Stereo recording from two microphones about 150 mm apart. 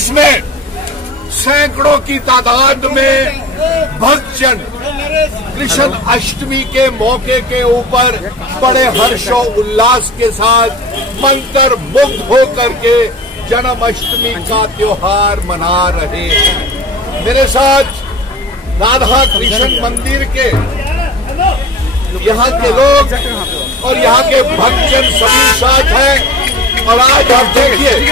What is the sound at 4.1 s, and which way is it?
Speech, 35° right (ahead or behind).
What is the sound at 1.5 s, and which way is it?
Speech, 35° right (ahead or behind).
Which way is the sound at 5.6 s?
25° right (ahead or behind).